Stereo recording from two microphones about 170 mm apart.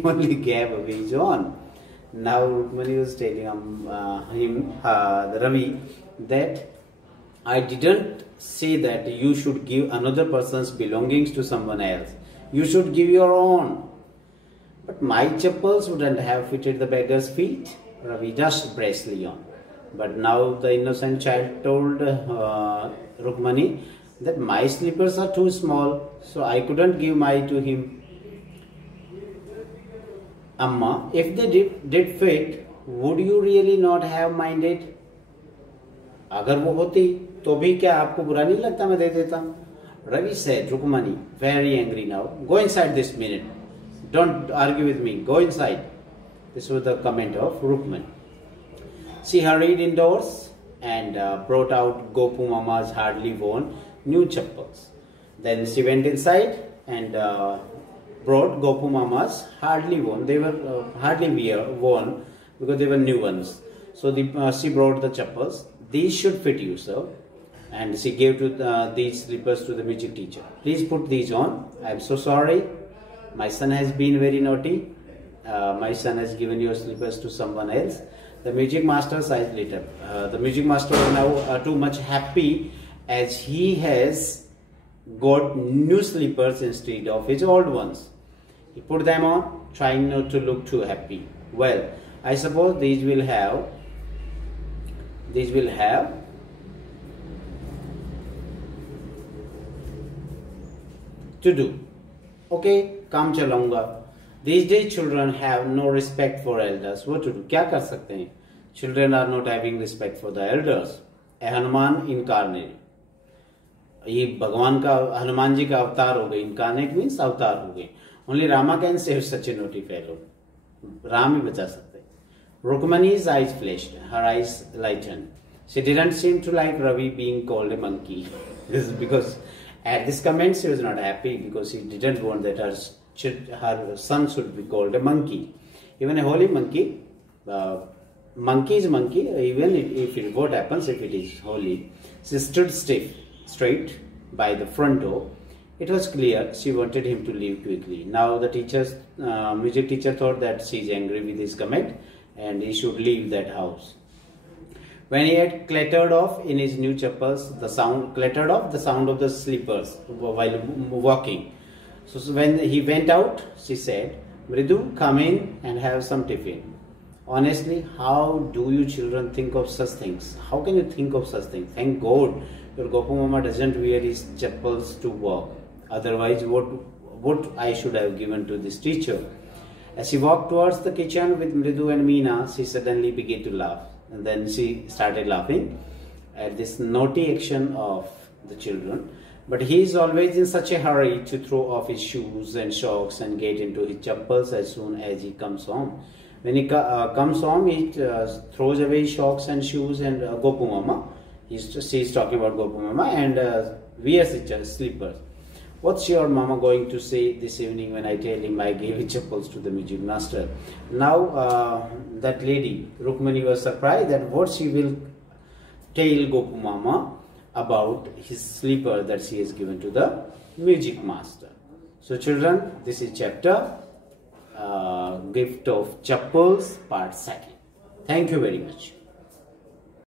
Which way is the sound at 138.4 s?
35° right (ahead or behind).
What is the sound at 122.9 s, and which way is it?
Speech, 35° right (ahead or behind).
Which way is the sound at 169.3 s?
35° right (ahead or behind).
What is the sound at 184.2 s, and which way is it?
Speech, 35° right (ahead or behind).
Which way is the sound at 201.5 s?
35° right (ahead or behind).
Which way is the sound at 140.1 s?
35° right (ahead or behind).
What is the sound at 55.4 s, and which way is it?
Speech, 40° right (ahead or behind).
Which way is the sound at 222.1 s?
30° right (ahead or behind).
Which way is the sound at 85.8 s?
35° right (ahead or behind).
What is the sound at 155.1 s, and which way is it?
Speech, 35° right (ahead or behind).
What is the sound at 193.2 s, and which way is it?
Speech, 35° right (ahead or behind).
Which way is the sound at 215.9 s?
30° right (ahead or behind).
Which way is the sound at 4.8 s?
20° right (ahead or behind).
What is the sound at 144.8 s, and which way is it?
Speech, 30° right (ahead or behind).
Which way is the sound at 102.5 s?
30° right (ahead or behind).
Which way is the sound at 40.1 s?
35° right (ahead or behind).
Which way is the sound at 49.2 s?
35° right (ahead or behind).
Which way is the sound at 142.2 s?
35° right (ahead or behind).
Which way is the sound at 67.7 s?
35° right (ahead or behind).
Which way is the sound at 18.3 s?
35° right (ahead or behind).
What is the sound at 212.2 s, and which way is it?
Speech, 25° right (ahead or behind).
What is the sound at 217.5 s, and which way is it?
Speech, 30° right (ahead or behind).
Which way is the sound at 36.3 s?
35° right (ahead or behind).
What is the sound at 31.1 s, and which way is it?
A man's voice, 35° right (ahead or behind).